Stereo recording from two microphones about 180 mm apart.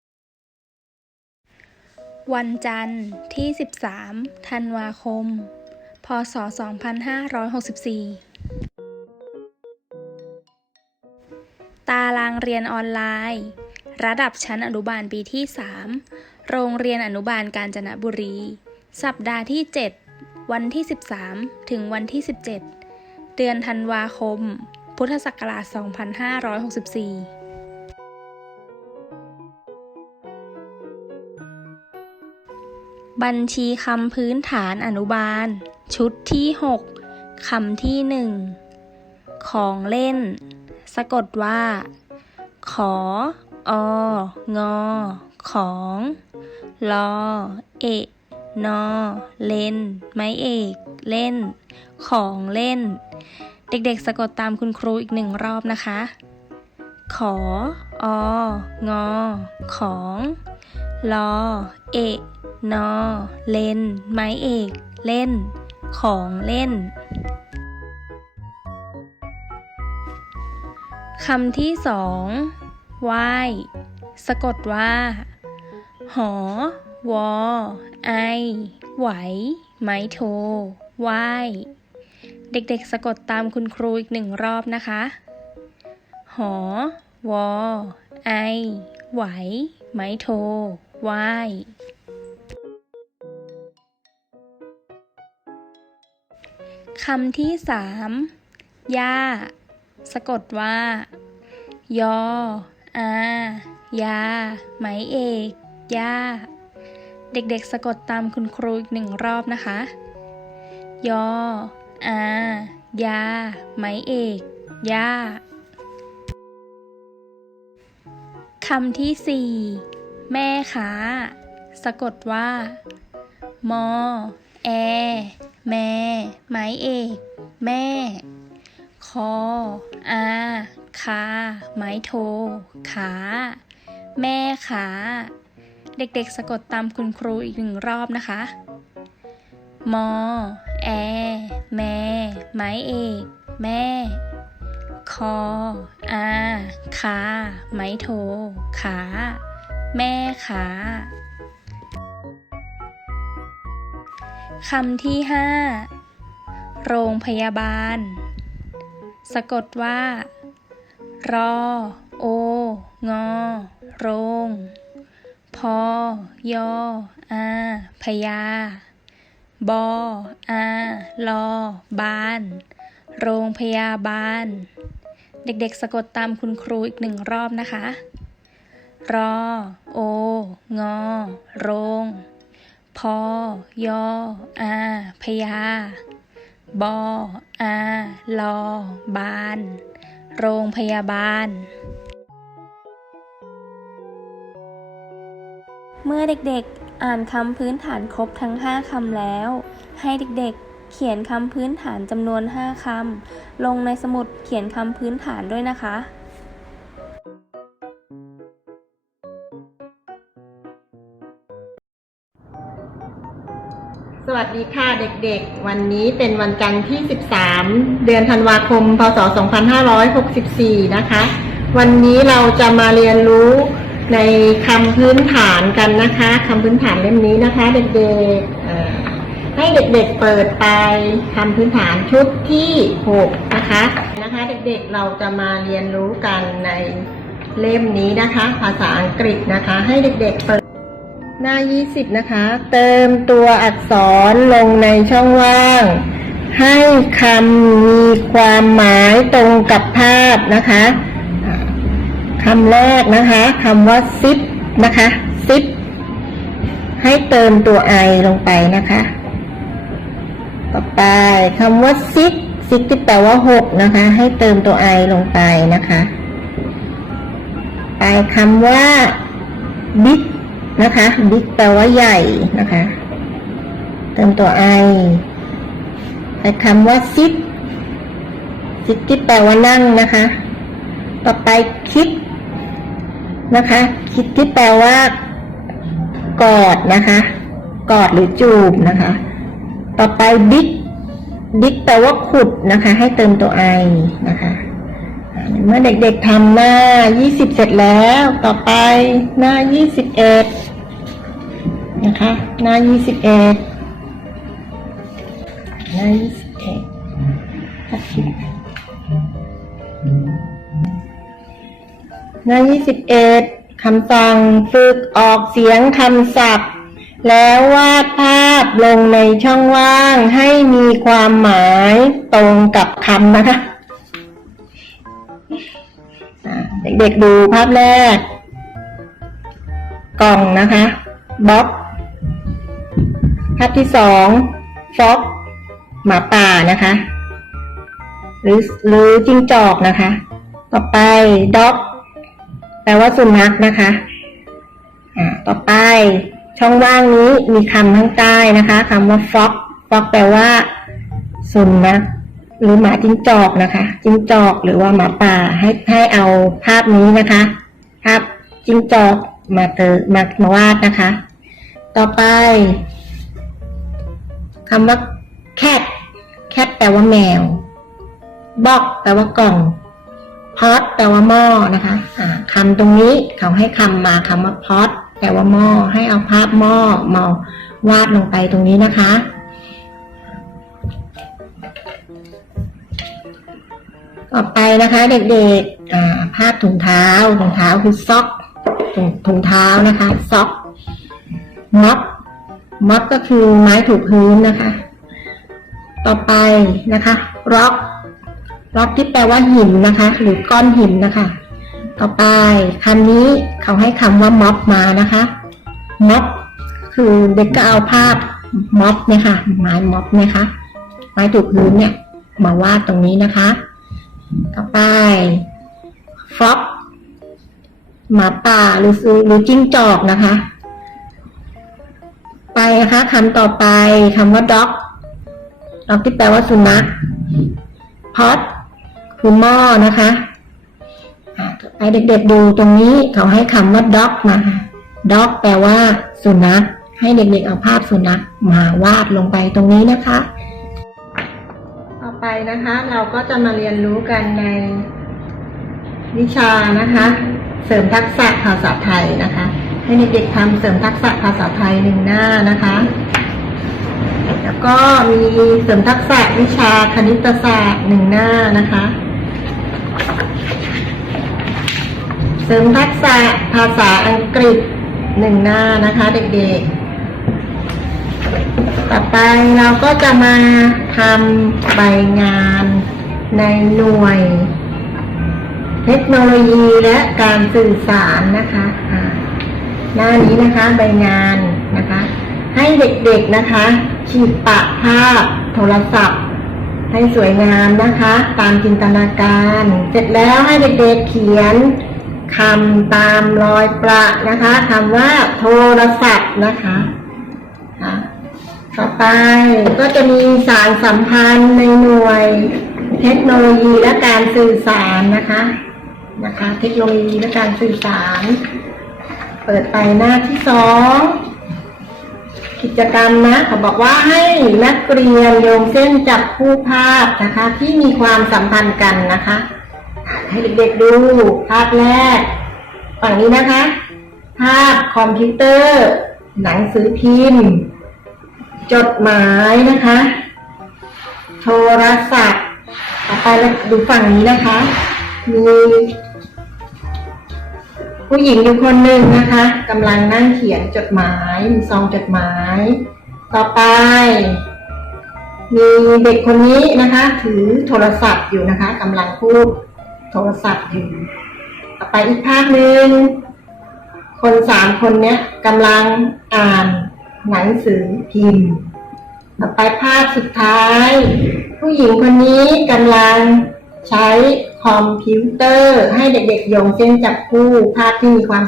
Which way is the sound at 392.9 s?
25° left (ahead or behind).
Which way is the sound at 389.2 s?
25° left (ahead or behind).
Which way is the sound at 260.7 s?
15° left (ahead or behind).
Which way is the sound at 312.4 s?
Centre (ahead or behind).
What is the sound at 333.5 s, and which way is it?
Speech, centre (ahead or behind).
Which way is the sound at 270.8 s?
15° left (ahead or behind).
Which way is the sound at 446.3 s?
5° right (ahead or behind).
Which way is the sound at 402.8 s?
25° left (ahead or behind).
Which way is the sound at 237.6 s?
10° right (ahead or behind).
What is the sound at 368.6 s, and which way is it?
A woman's voice, 25° left (ahead or behind).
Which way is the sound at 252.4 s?
10° left (ahead or behind).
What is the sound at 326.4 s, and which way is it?
Speech, 5° left (ahead or behind).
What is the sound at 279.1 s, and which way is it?
A woman's voice, 20° left (ahead or behind).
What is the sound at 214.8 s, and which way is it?
A woman's voice, centre (ahead or behind).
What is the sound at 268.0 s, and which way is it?
A woman's voice, 15° left (ahead or behind).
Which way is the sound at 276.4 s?
20° left (ahead or behind).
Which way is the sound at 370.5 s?
20° left (ahead or behind).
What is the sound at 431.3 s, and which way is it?
Speech, 25° left (ahead or behind).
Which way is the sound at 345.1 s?
10° right (ahead or behind).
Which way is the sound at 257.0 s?
10° left (ahead or behind).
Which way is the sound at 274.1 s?
20° left (ahead or behind).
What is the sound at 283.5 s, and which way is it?
A woman's voice, 10° left (ahead or behind).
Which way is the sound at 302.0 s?
5° right (ahead or behind).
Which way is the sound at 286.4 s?
15° left (ahead or behind).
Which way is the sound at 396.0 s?
25° left (ahead or behind).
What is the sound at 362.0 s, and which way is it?
A woman's voice, 25° left (ahead or behind).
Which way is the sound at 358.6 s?
5° right (ahead or behind).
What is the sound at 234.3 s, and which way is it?
A woman's voice, 10° right (ahead or behind).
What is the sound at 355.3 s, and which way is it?
A woman's voice, 10° right (ahead or behind).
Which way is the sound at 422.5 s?
25° left (ahead or behind).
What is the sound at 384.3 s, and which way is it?
Speech, 25° left (ahead or behind).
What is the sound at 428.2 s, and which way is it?
Speech, 25° left (ahead or behind).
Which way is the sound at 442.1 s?
Centre (ahead or behind).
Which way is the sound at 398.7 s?
25° left (ahead or behind).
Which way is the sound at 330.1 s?
5° right (ahead or behind).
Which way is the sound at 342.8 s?
5° right (ahead or behind).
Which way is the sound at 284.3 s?
15° left (ahead or behind).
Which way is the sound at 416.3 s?
25° left (ahead or behind).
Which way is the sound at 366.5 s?
20° left (ahead or behind).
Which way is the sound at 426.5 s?
20° left (ahead or behind).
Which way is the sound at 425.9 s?
20° left (ahead or behind).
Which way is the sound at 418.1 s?
25° left (ahead or behind).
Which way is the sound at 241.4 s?
5° left (ahead or behind).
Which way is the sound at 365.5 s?
25° left (ahead or behind).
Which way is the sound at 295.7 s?
10° left (ahead or behind).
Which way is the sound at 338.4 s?
5° right (ahead or behind).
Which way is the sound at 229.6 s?
Centre (ahead or behind).